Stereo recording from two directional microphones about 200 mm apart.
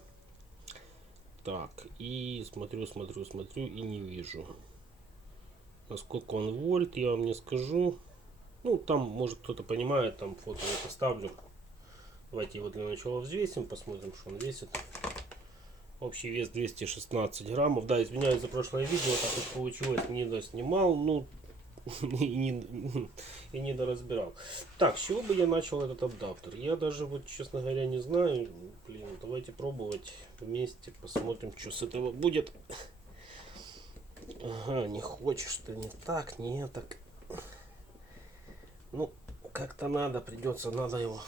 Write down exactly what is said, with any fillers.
Так, и смотрю, смотрю, смотрю и не вижу. Насколько он вольт, я вам не скажу. Ну, там, может, кто-то понимает, там фото я поставлю. Давайте его для начала взвесим, посмотрим, что он весит. Общий вес двести шестнадцать граммов. Да, извиняюсь за прошлое видео, так вот получилось, не доснимал, ну, и не, и не доразбирал. Так, с чего бы я начал этот адаптер? Я даже, вот, честно говоря, не знаю. Блин, давайте пробовать вместе, посмотрим, что с этого будет. Ага, не хочешь ты, не так, не так. Ну, как-то надо, придется, надо его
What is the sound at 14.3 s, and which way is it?
Speech, centre (ahead or behind).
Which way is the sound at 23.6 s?
25° right (ahead or behind).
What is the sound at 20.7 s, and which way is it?
Speech, 30° right (ahead or behind).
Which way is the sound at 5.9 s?
30° right (ahead or behind).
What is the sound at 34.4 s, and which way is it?
Speech, 25° right (ahead or behind).